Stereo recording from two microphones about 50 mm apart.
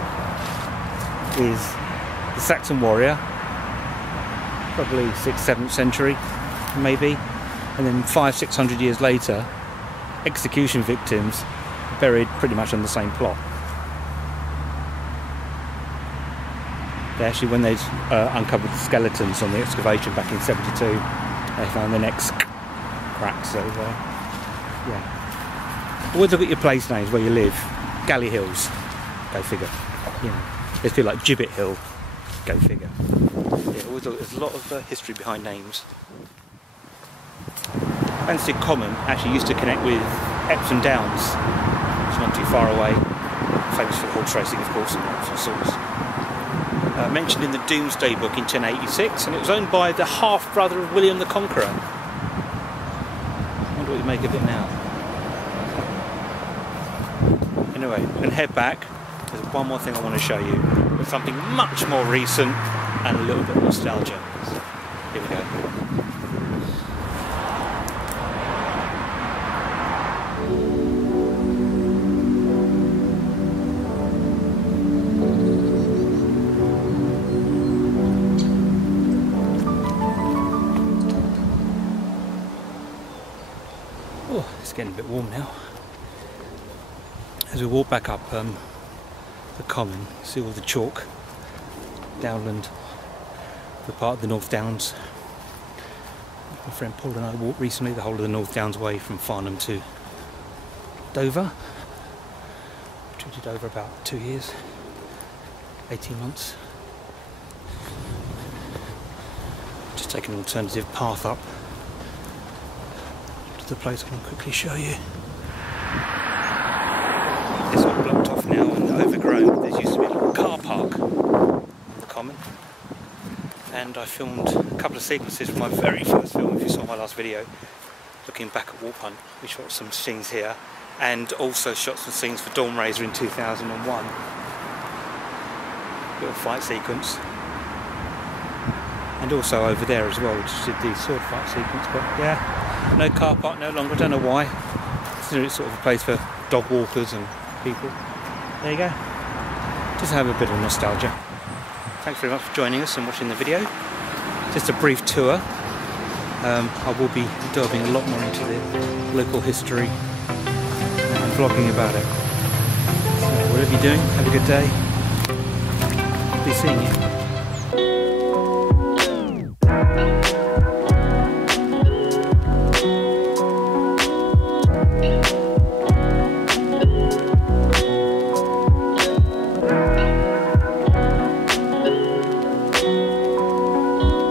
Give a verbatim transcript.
is the Saxon warrior, probably sixth, seventh century maybe, and then five, six hundred years later, execution victims buried pretty much on the same plot. They actually, when they uh, uncovered the skeletons on the excavation back in seventy-two, they found the next crack. So, uh, yeah. Always look at your place names where you live. Galley Hills, go figure. You know, they feel like Gibbet Hill, go figure. Yeah, always look, there's a lot of uh, history behind names. Banstead Common actually used to connect with Epsom Downs, which is not too far away. Famous for horse racing, of course, and all sorts. Uh, mentioned in the Domesday Book in ten eighty-six, and it was owned by the half-brother of William the Conqueror. I wonder what you make of it now. Anyway, we're going to head back. There's one more thing I want to show you, with something much more recent and a little bit of nostalgia. So, here we go. Oh, it's getting a bit warm now. As we walk back up um, the common, see all the chalk, downland, the part of the North Downs. My friend Paul and I walked recently the whole of the North Downs way from Farnham to Dover. We did over about two years, eighteen months. Just take an alternative path up to the place I want to quickly show you. It's all blocked off now and overgrown. There used to be a little car park on the common, and I filmed a couple of sequences from my very first film. If you saw my last video, looking back at Warp Hunt, we shot some scenes here, and also shot some scenes for Dawn Razor in two thousand one. Little fight sequence, and also over there as well, just did the sword fight sequence. But yeah, no car park no longer. I don't know why. It's sort of a place for dog walkers and people. There you go. Just have a bit of nostalgia. Thanks very much for joining us and watching the video. Just a brief tour. Um, I will be delving a lot more into the local history and vlogging about it. So whatever you're doing, have a good day. I'll be seeing you.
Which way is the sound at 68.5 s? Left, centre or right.
Right.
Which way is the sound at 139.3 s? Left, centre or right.
Centre.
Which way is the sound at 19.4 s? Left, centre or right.
Centre.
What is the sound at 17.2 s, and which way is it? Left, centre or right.
Speech, centre.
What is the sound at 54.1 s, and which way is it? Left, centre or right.
Speech, centre.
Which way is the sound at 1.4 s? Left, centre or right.
Centre.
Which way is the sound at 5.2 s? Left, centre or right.
Centre.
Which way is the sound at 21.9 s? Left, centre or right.
Centre.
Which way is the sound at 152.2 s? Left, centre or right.
Centre.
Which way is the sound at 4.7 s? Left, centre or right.
Centre.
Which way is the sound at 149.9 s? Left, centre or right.
Centre.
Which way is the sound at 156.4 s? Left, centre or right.
Centre.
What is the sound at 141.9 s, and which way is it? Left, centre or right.
Speech, right.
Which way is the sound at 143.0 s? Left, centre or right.
Centre.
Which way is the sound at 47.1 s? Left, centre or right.
Centre.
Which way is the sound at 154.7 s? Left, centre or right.
Centre.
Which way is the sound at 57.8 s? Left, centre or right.
Centre.